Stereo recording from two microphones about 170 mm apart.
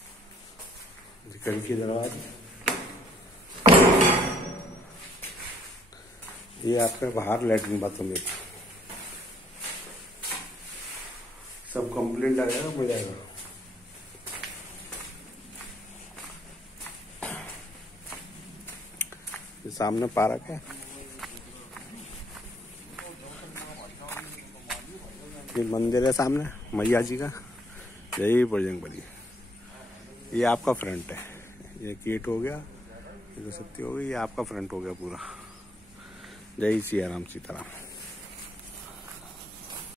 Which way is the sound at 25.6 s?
20° left (ahead or behind).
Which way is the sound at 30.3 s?
5° left (ahead or behind).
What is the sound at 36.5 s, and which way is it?
Speech, 5° left (ahead or behind).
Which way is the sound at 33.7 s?
10° left (ahead or behind).